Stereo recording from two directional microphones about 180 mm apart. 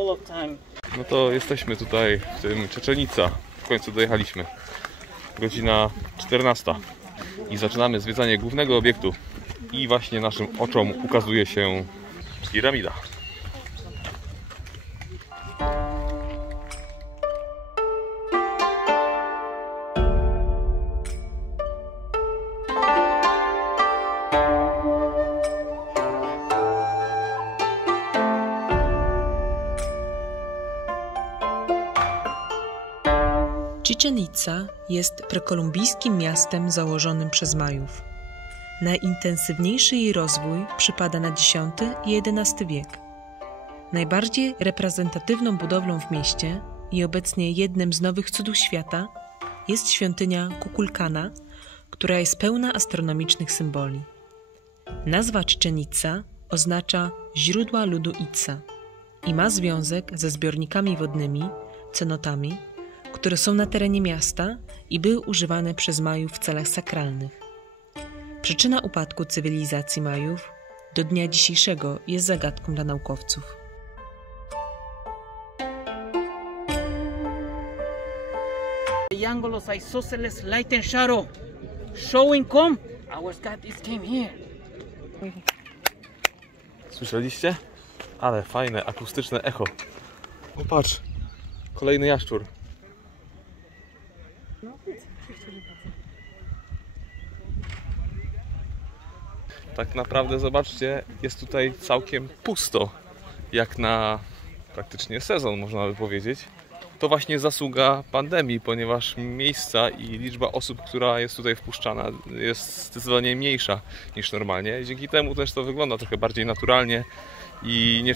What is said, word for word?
No to jesteśmy tutaj w tym Czeczenica. W końcu dojechaliśmy. Godzina czternasta. I zaczynamy zwiedzanie głównego obiektu. I właśnie naszym oczom ukazuje się piramida. Chichen Itza jest prekolumbijskim miastem założonym przez Majów. Najintensywniejszy jej rozwój przypada na dziesiąty i jedenasty wiek. Najbardziej reprezentatywną budowlą w mieście i obecnie jednym z nowych cudów świata jest świątynia Kukulkana, która jest pełna astronomicznych symboli. Nazwa Chichen Itza oznacza źródła ludu Itza i ma związek ze zbiornikami wodnymi, cenotami, które są na terenie miasta i były używane przez Majów w celach sakralnych. Przyczyna upadku cywilizacji Majów do dnia dzisiejszego jest zagadką dla naukowców. Triangles isosceles light and shadow showing come our sky is came here. Słyszeliście? Ale fajne akustyczne echo. Popatrz, kolejny jaszczur. Tak naprawdę zobaczcie, jest tutaj całkiem pusto, jak na praktycznie sezon, można by powiedzieć. To właśnie zasługa pandemii, ponieważ miejsca i liczba osób, która jest tutaj wpuszczana, jest zdecydowanie mniejsza niż normalnie. Dzięki temu też to wygląda trochę bardziej naturalnie i nie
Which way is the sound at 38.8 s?
40° right (ahead or behind).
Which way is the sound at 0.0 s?
15° left (ahead or behind).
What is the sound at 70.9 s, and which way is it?
Speech, 40° right (ahead or behind).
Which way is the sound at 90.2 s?
50° left (ahead or behind).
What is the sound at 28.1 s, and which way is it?
Music, centre (ahead or behind).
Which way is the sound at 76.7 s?
10° right (ahead or behind).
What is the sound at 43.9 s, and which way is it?
Speech, 45° right (ahead or behind).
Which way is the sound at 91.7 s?
40° left (ahead or behind).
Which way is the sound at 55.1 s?
45° right (ahead or behind).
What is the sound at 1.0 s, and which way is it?
Speech, centre (ahead or behind).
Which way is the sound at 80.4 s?
35° left (ahead or behind).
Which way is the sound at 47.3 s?
45° right (ahead or behind).